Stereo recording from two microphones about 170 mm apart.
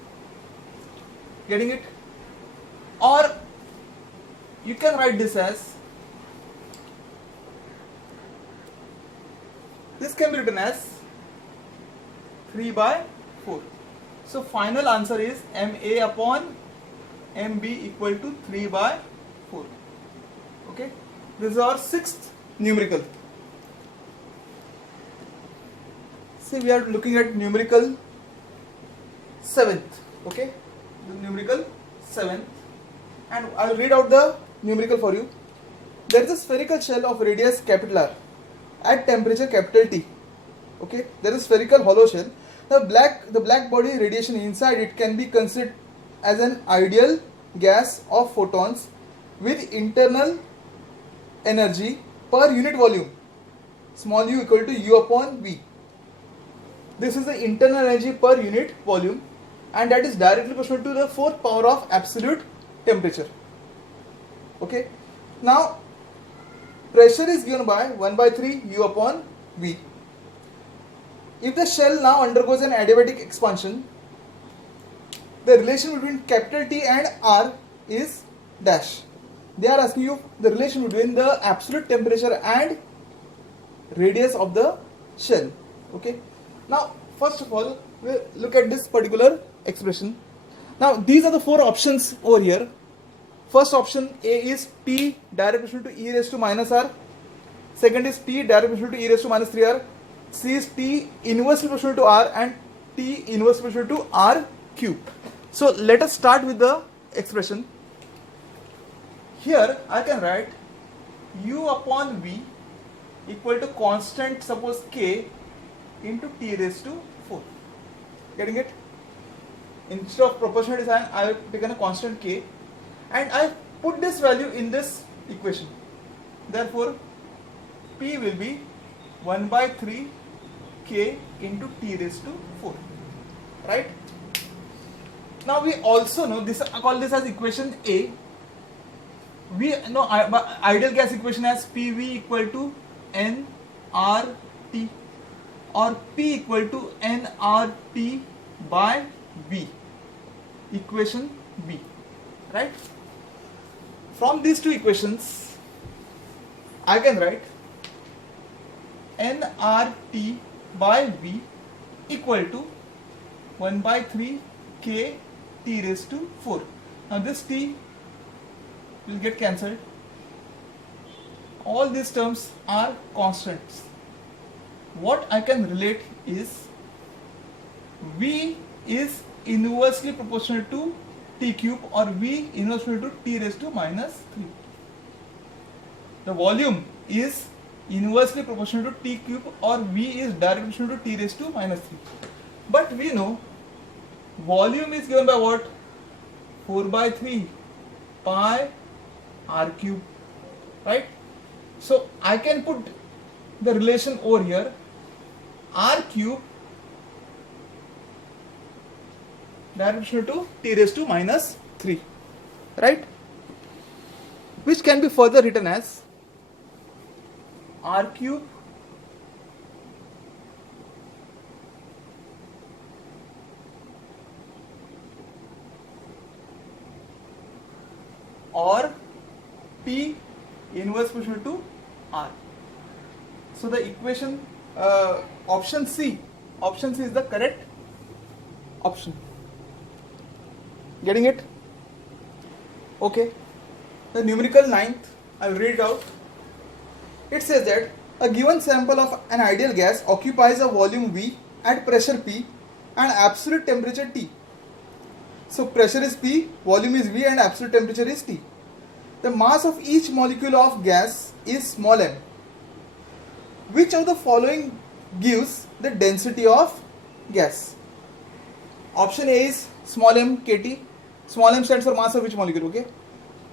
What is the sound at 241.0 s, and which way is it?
Speech, 20° left (ahead or behind).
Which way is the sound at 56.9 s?
30° left (ahead or behind).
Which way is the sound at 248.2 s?
45° left (ahead or behind).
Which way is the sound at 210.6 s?
60° left (ahead or behind).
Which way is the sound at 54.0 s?
35° left (ahead or behind).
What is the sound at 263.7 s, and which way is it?
Speech, 50° left (ahead or behind).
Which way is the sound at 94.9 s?
10° left (ahead or behind).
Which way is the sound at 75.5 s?
35° left (ahead or behind).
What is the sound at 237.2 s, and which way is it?
Speech, 5° left (ahead or behind).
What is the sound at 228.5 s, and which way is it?
Speech, 5° left (ahead or behind).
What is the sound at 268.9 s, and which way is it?
A woman's voice, 40° left (ahead or behind).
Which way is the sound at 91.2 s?
35° left (ahead or behind).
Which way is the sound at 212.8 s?
15° left (ahead or behind).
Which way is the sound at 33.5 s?
30° left (ahead or behind).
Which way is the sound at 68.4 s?
30° left (ahead or behind).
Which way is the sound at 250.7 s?
45° left (ahead or behind).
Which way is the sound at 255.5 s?
45° left (ahead or behind).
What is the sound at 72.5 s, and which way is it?
A woman's voice, 30° left (ahead or behind).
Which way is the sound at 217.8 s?
15° left (ahead or behind).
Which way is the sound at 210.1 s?
40° left (ahead or behind).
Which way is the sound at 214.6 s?
30° left (ahead or behind).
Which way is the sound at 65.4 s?
35° left (ahead or behind).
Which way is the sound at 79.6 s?
40° left (ahead or behind).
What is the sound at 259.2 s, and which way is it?
Speech, 45° left (ahead or behind).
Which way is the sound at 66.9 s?
35° left (ahead or behind).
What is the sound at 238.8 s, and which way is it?
Speech, 40° left (ahead or behind).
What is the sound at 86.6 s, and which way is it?
A man's voice, 30° left (ahead or behind).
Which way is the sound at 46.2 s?
35° left (ahead or behind).